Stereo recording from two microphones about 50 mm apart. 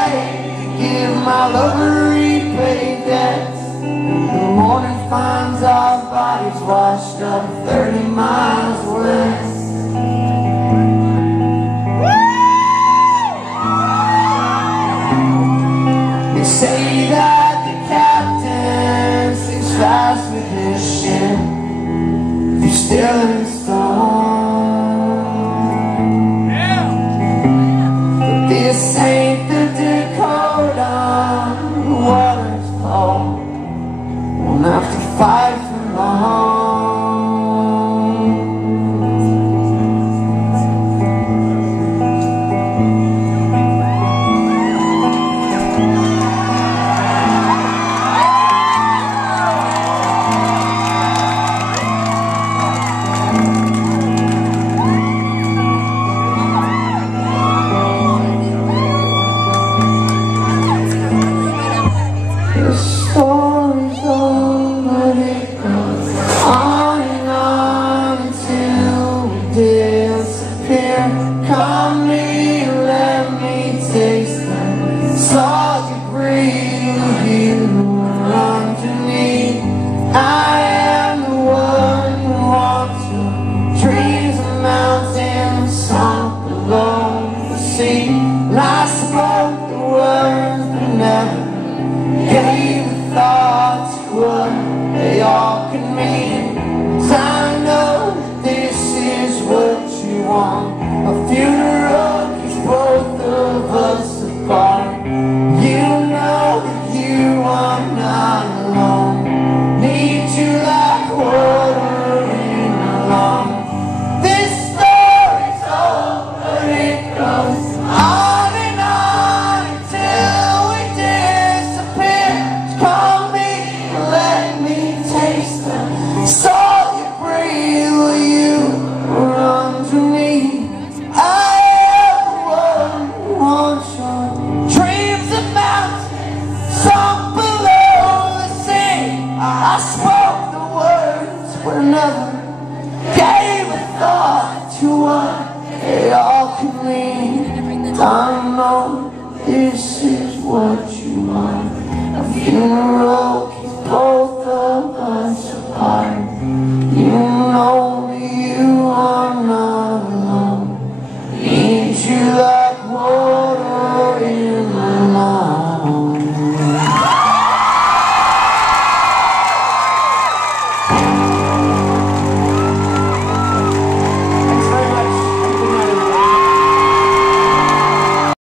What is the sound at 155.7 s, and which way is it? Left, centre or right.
Music, centre.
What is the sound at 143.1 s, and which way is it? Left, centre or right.
Crowd, centre.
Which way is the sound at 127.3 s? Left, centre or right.
Centre.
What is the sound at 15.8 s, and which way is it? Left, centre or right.
Music, centre.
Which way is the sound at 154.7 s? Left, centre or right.
Centre.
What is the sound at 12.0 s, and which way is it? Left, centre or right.
Music, left.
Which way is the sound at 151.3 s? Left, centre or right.
Centre.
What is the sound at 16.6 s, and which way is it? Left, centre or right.
Music, centre.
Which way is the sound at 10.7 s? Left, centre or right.
Centre.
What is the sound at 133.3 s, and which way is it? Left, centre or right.
Music, centre.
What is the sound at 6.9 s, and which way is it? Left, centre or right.
Music, centre.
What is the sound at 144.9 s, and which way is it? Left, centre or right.
Music, centre.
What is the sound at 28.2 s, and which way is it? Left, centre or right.
Music, centre.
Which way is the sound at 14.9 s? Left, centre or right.
Left.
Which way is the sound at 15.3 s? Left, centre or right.
Left.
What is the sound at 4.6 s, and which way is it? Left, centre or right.
Music, centre.